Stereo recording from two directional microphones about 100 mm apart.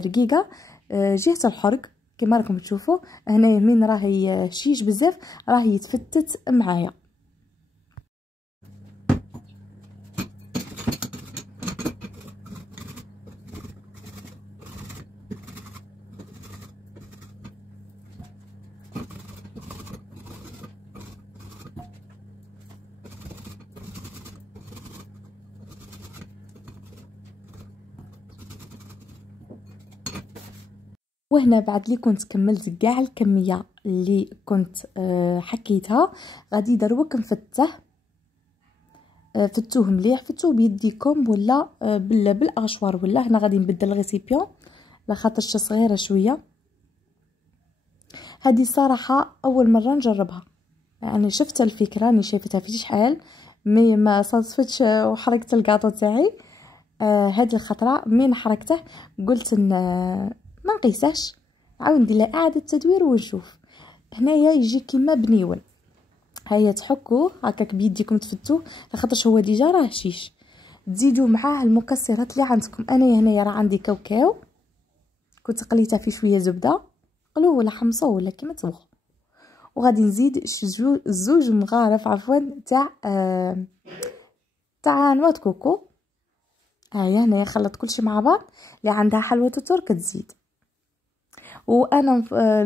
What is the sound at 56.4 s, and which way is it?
A woman's voice, 30° left (ahead or behind).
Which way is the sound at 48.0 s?
40° left (ahead or behind).